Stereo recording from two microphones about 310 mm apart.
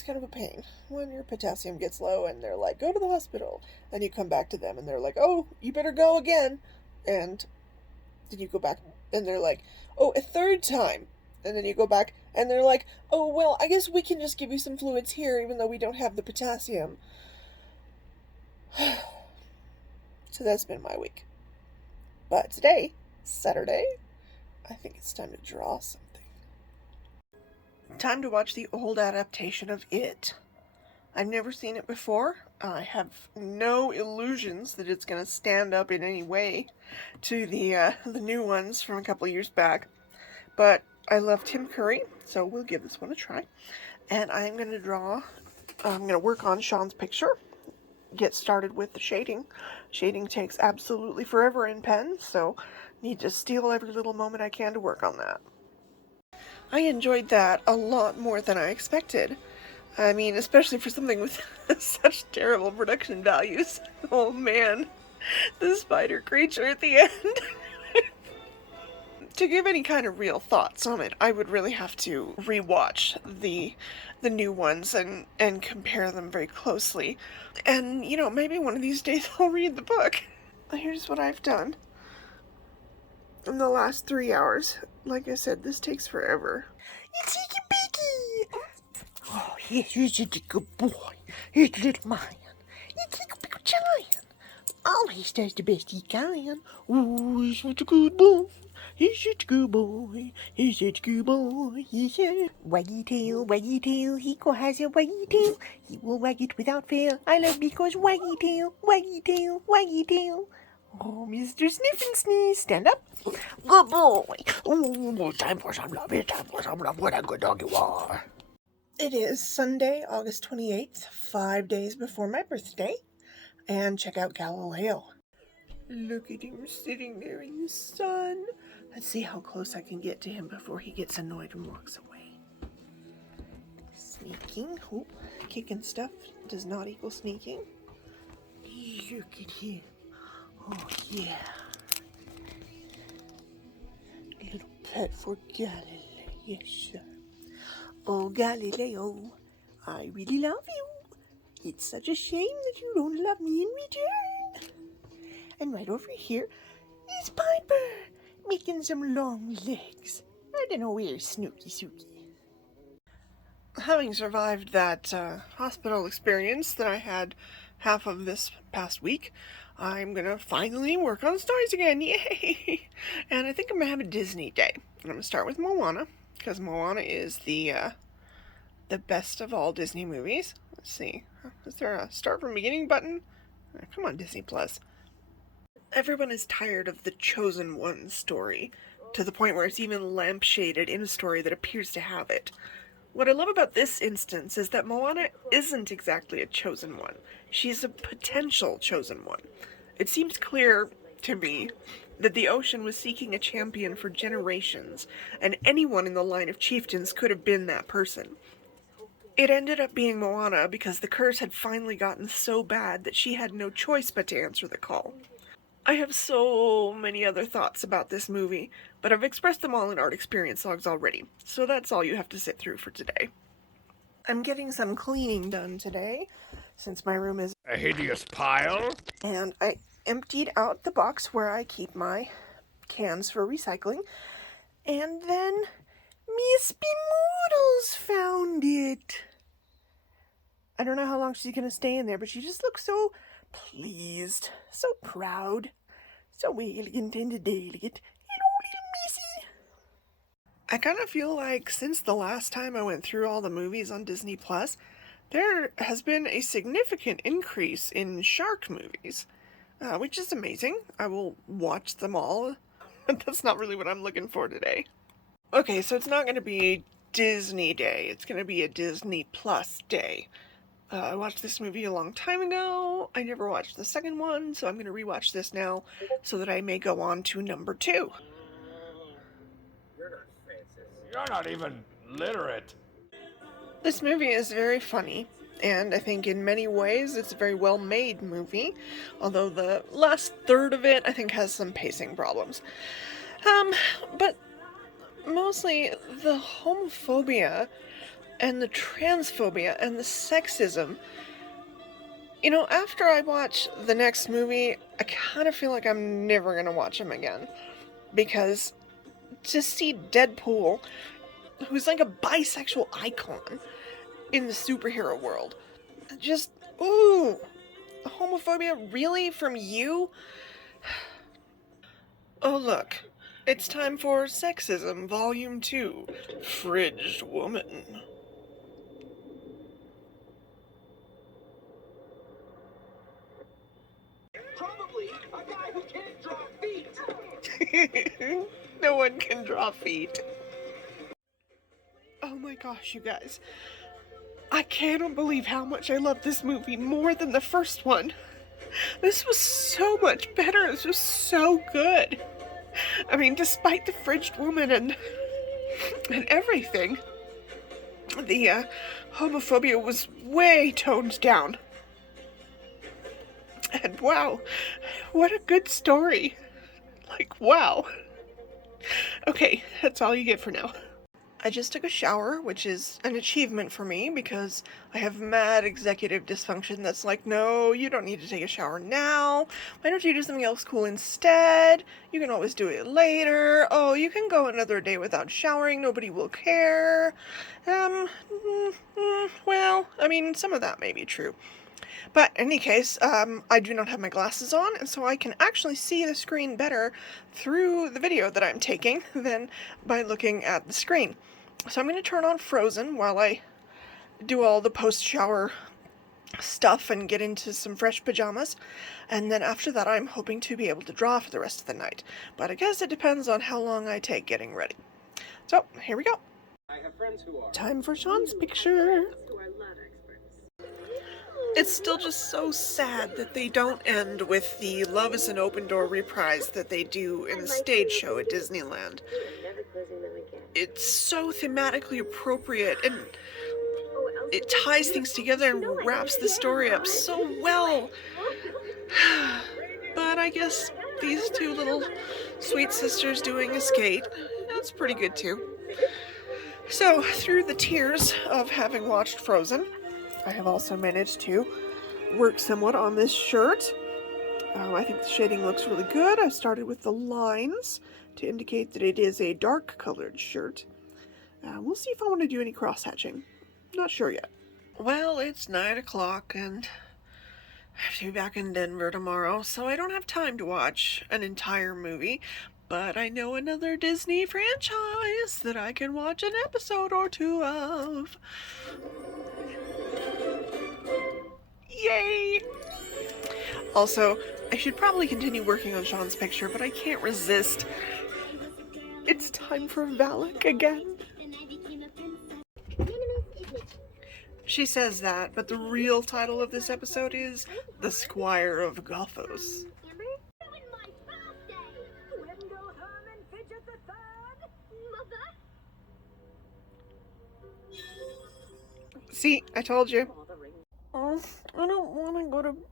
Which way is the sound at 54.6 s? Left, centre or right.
Left.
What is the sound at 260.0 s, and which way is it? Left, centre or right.
Speech, right.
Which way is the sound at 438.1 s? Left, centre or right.
Centre.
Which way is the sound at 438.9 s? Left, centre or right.
Centre.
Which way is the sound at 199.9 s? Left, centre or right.
Centre.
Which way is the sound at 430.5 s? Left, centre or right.
Centre.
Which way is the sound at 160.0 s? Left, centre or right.
Centre.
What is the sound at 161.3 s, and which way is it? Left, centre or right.
Speech, centre.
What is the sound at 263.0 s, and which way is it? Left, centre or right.
Speech, centre.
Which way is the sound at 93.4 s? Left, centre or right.
Centre.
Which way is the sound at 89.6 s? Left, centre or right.
Centre.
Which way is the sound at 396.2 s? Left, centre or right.
Centre.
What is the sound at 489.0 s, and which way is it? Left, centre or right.
Music, centre.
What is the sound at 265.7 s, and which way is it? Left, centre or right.
Speech, right.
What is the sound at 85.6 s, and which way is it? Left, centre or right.
Speech, centre.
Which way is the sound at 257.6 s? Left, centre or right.
Right.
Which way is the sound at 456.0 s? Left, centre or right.
Centre.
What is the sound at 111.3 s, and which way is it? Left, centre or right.
Speech, centre.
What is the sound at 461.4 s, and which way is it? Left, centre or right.
Speech, centre.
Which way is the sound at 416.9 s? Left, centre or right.
Right.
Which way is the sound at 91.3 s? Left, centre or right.
Left.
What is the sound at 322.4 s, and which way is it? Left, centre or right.
Speech, centre.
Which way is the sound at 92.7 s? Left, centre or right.
Centre.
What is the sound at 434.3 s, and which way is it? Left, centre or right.
A woman's voice, centre.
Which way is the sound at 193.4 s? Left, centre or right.
Centre.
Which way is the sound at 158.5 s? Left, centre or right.
Centre.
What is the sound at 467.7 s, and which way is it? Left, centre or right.
Speech, centre.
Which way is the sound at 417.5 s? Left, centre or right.
Centre.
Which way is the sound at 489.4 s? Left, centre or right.
Centre.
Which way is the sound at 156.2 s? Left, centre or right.
Centre.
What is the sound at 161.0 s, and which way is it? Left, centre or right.
A woman's voice, centre.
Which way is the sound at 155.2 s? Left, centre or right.
Centre.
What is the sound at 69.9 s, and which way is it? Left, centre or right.
Speech, centre.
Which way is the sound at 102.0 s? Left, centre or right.
Centre.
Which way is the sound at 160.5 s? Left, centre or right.
Centre.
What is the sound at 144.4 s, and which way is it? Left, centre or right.
Music, centre.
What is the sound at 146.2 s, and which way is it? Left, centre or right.
A woman's voice, centre.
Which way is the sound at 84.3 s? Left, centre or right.
Centre.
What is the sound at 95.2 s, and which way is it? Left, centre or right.
Speech, centre.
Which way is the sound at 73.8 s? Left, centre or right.
Centre.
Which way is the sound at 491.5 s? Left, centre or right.
Centre.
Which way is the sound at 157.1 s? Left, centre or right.
Centre.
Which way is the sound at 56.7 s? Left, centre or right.
Centre.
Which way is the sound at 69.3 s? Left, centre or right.
Centre.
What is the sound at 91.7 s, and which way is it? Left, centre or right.
Speech, left.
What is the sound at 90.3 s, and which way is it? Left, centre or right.
Speech, left.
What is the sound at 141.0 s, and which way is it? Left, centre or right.
Speech, centre.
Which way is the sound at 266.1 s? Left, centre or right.
Centre.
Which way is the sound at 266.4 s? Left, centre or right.
Right.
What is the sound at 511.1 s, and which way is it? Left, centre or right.
Speech, centre.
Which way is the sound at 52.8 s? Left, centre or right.
Centre.